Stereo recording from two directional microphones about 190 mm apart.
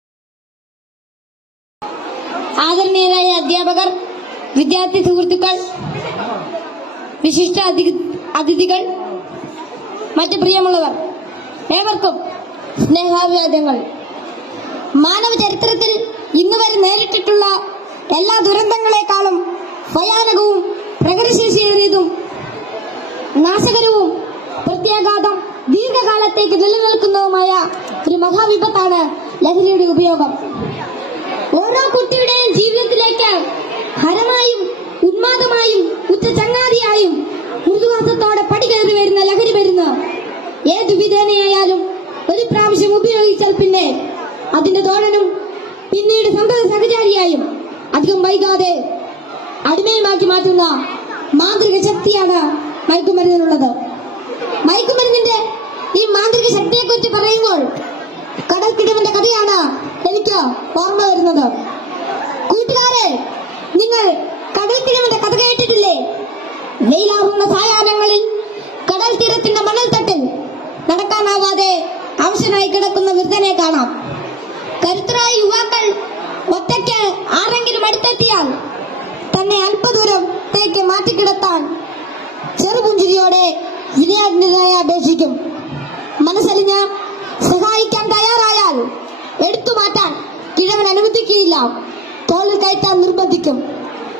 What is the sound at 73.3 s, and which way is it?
A woman's voice, centre (ahead or behind).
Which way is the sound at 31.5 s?
15° right (ahead or behind).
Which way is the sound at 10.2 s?
10° right (ahead or behind).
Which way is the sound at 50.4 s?
15° right (ahead or behind).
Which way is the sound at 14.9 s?
15° right (ahead or behind).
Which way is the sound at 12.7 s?
25° right (ahead or behind).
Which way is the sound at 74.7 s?
Centre (ahead or behind).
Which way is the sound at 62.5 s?
15° right (ahead or behind).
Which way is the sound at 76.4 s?
Centre (ahead or behind).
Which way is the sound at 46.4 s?
5° right (ahead or behind).